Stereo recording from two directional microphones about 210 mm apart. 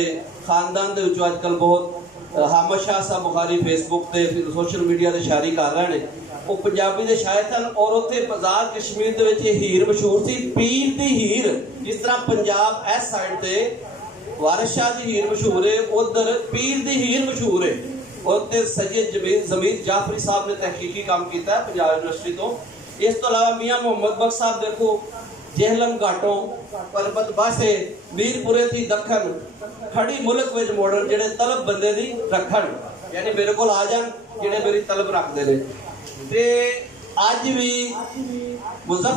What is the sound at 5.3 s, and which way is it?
A man's voice, 25° right (ahead or behind).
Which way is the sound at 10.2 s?
25° right (ahead or behind).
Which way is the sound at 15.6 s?
25° right (ahead or behind).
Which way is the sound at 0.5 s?
25° right (ahead or behind).